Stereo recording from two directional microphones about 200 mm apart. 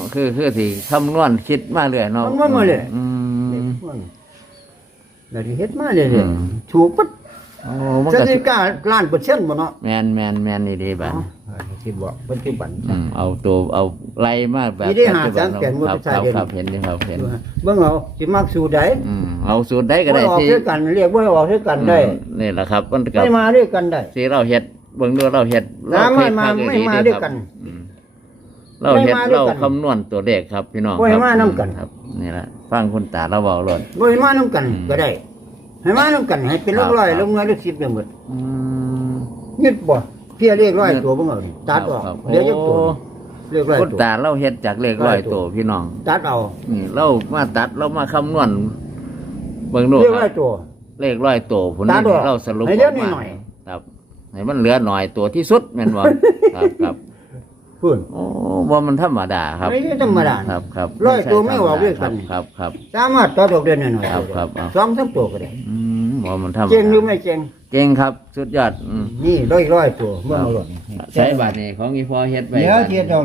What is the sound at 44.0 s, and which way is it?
Speech, 10° right (ahead or behind).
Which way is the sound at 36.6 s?
15° right (ahead or behind).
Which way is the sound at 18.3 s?
15° right (ahead or behind).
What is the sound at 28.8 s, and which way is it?
Speech, 5° right (ahead or behind).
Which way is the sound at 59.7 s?
25° right (ahead or behind).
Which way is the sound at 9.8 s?
25° right (ahead or behind).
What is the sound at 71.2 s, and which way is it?
Speech, 35° right (ahead or behind).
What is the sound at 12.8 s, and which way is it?
Speech, 25° right (ahead or behind).